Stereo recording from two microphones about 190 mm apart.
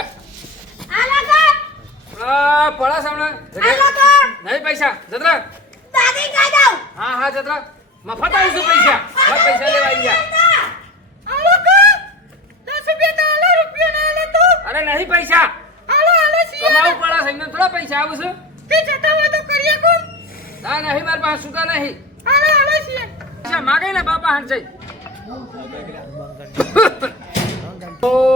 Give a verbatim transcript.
આ પડા સામણે નહીં પૈસા જતરા દાદી કહી દઉં હા હા જતરા મફત આવું છું પૈસા મફત પૈસા લેવા આવી ગયા આલો કા દસ રૂપિયા ના રૂપિયા ના લે તો અરે નહીં પૈસા આલો આલો સી કમાવું પડા સઈને થોડા પૈસા આવું છે તે જતા હોય તો કરીએ કોમ ના નહીં માર પાસે સુકા નહીં આલો આલો સી પૈસા માગે ને બાપા હાંચઈ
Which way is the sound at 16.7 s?
10° right (ahead or behind).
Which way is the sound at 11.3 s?
60° right (ahead or behind).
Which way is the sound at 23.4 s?
Centre (ahead or behind).